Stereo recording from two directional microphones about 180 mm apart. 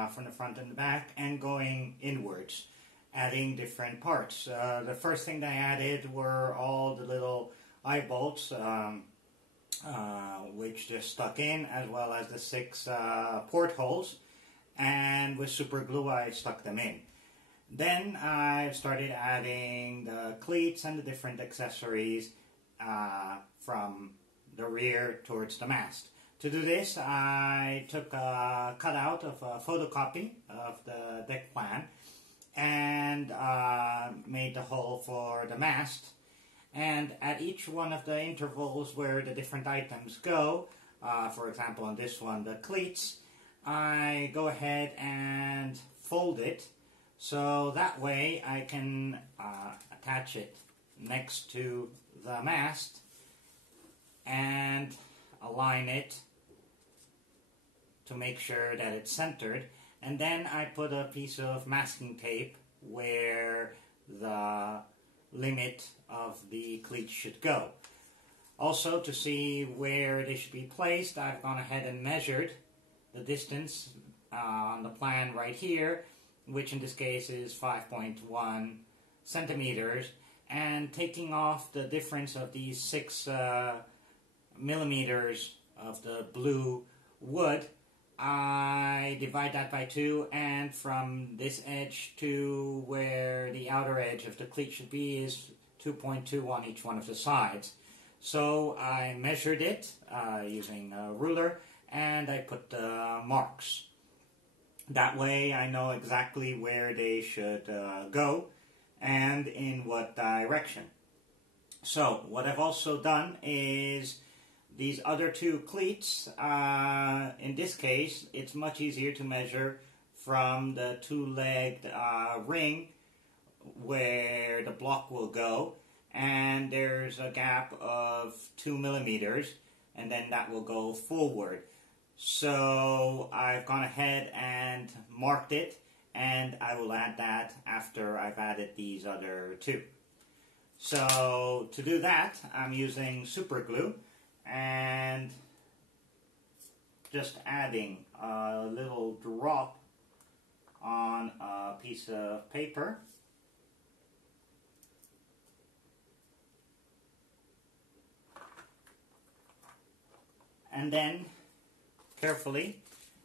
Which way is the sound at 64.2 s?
30° right (ahead or behind).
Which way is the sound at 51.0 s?
30° right (ahead or behind).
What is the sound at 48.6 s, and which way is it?
Speech, 30° right (ahead or behind).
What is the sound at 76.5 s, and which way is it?
Speech, 30° right (ahead or behind).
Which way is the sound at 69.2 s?
30° right (ahead or behind).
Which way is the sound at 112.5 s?
30° right (ahead or behind).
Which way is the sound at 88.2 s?
25° right (ahead or behind).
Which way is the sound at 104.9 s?
30° right (ahead or behind).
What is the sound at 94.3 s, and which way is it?
Speech, 30° right (ahead or behind).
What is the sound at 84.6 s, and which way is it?
Speech, 30° right (ahead or behind).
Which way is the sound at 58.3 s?
30° right (ahead or behind).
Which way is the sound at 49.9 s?
30° right (ahead or behind).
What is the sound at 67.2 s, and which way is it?
Speech, 30° right (ahead or behind).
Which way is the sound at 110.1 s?
25° right (ahead or behind).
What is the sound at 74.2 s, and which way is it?
Speech, 35° right (ahead or behind).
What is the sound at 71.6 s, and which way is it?
Speech, 30° right (ahead or behind).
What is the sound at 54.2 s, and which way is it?
Speech, 30° right (ahead or behind).